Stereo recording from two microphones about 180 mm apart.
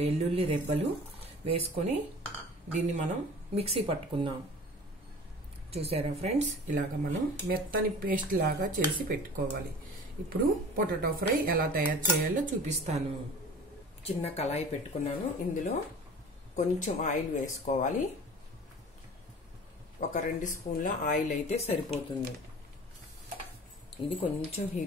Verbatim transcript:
వెల్లుల్లి రెబ్బలు వేసుకొని దీన్ని మనం మిక్సీ పట్టుకుందాం. చూసారా ఫ్రెండ్స్, ఇలాగా మనం మెత్తని పేస్ట్ లాగా చేసి పెట్టుకోవాలి. ఇప్పుడు పొటాటో ఫ్రై ఎలా తయారు చేయాలో చూపిస్తాను. చిన్న కళాయి పెట్టుకున్నాను. ఇందులో కొంచెం ఆయిల్ వేసుకోవాలి. ఒక రెండు స్పూన్ల ఆయిల్ అయితే సరిపోతుంది. ఇది కొంచెం హీట్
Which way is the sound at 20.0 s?
45° left (ahead or behind).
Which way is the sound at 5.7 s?
35° right (ahead or behind).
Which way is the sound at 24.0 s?
30° left (ahead or behind).